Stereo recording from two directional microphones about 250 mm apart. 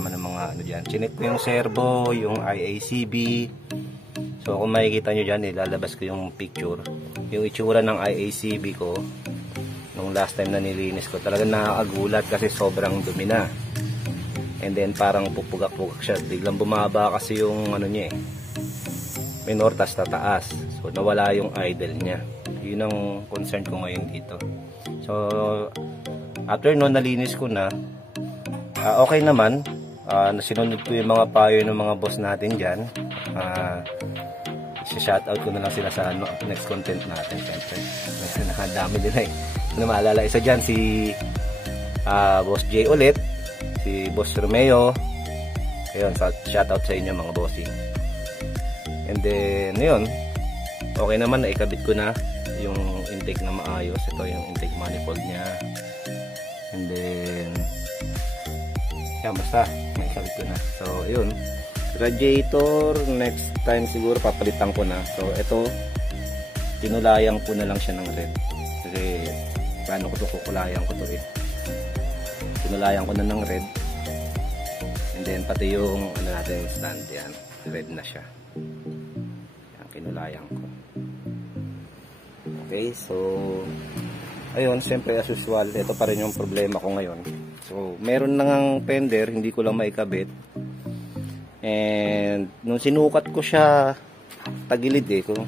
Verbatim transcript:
Ano mga ano dyan. Chinek ko yung servo, yung I A C B. So kung makikita nyo dyan, ilalabas ko yung picture. Yung itsura ng I A C B ko nung last time na nilinis ko, talagang nakakagulat kasi sobrang dumi na. And then parang pupugak-pugak siya. Biglang bumaba kasi yung ano niya eh, minor tas tataas. So nawala yung idle niya. Yun ang concern ko ngayon dito. So after no nalinis ko na, uh, okay naman. Uh, sinunod ko yung mga payo ng mga boss natin dyan. Uh, shoutout ko na lang sila sa ano, next content natin. Siyempre, nakadami din eh. Ano maalala, isa dyan si uh, Boss J ulit, si Boss Romeo. Ayun, shoutout sa inyo mga bossing. And then, yun, okay naman, naikabit ko na yung intake na maayos. Ito yung intake manifold niya. And then, yan, basta naikabit ko na. So, yun, radiator, next time siguro papalitan ko na. So, ito, tinulayan ko na lang siya ng red. Kasi, paano ko ito kukulayan ko ito eh. Tinulayan ko na ng red. And then, pati yung, ano natin, stand yan. Red na siya. Yan, kinulayan ko. Okay, so, ayun, siyempre as usual, ito pa rin yung problema ko ngayon. So, meron na ngang fender, hindi ko lang maikabit. And, nung sinukat ko siya, tagilid eh. Kung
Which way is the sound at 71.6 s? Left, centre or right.
Centre.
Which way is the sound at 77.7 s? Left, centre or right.
Centre.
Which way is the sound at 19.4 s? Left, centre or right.
Centre.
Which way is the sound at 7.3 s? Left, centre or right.
Centre.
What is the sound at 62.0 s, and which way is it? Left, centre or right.
Speech, centre.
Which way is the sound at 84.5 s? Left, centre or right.
Centre.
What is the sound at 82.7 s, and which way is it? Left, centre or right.
Speech, centre.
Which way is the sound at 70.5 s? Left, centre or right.
Centre.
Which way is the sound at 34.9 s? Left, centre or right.
Centre.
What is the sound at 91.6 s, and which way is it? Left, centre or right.
Speech, centre.